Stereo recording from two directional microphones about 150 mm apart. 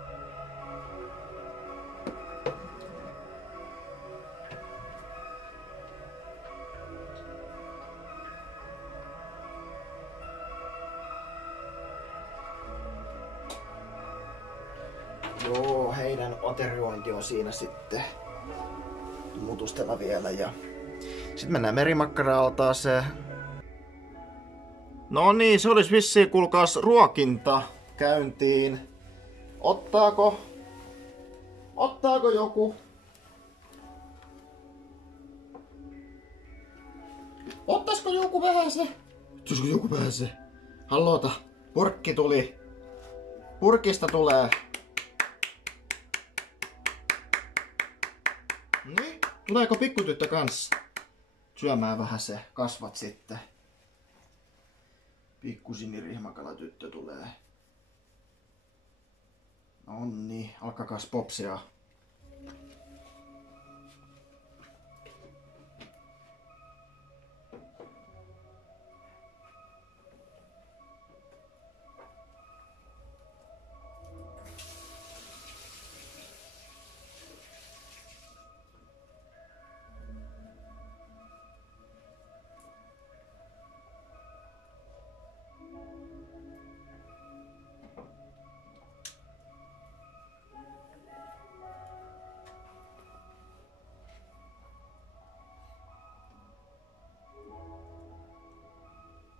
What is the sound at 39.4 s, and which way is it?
Music, 40° left (ahead or behind).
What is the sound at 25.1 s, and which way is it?
A man's voice, centre (ahead or behind).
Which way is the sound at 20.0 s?
15° right (ahead or behind).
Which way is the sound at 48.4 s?
50° left (ahead or behind).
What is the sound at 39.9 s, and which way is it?
Speech, 40° left (ahead or behind).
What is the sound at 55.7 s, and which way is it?
Speech, 20° left (ahead or behind).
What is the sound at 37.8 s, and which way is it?
Speech, 40° left (ahead or behind).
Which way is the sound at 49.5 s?
50° left (ahead or behind).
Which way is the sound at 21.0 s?
Centre (ahead or behind).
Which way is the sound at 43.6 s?
45° left (ahead or behind).